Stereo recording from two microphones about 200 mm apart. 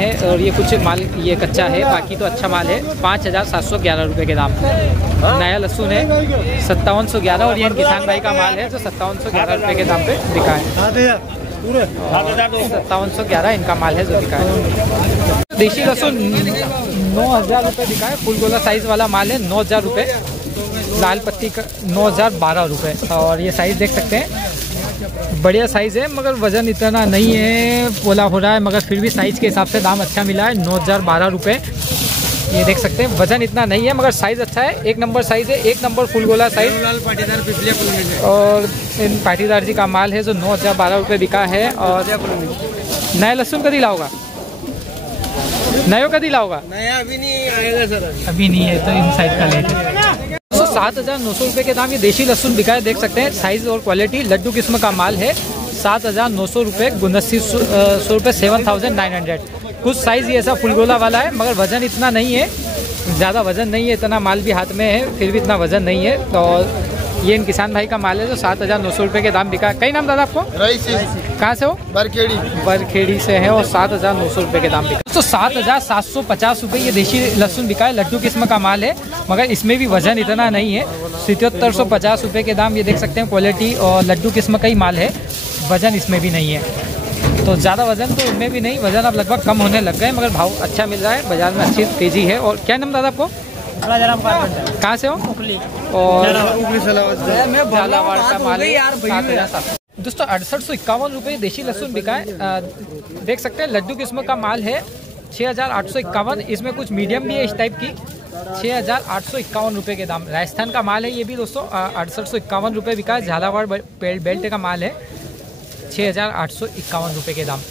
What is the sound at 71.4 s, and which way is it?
Speech, centre (ahead or behind).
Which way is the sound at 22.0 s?
5° right (ahead or behind).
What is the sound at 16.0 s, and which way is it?
Speech, 50° left (ahead or behind).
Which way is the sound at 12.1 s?
30° left (ahead or behind).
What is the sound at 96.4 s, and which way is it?
A man's voice, 50° left (ahead or behind).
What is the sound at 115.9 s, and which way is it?
Speech, centre (ahead or behind).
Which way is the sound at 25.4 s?
5° right (ahead or behind).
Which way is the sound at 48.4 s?
5° right (ahead or behind).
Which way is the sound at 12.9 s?
Centre (ahead or behind).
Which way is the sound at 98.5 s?
55° left (ahead or behind).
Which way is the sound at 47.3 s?
45° left (ahead or behind).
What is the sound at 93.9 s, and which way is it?
Speech, 15° right (ahead or behind).